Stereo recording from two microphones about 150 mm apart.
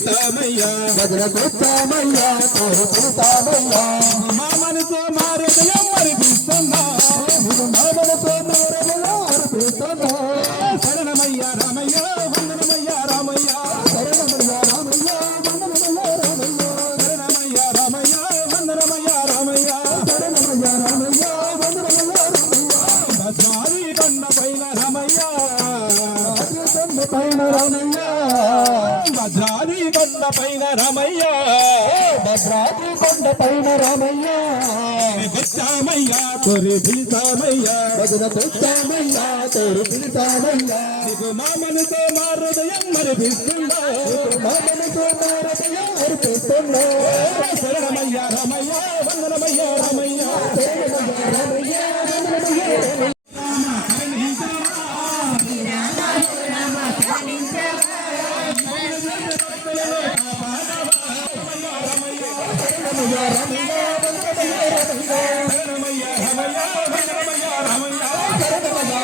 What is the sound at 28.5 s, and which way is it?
Music, 20° left (ahead or behind).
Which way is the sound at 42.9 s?
40° left (ahead or behind).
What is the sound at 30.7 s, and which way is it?
Music, 40° left (ahead or behind).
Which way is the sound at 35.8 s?
40° left (ahead or behind).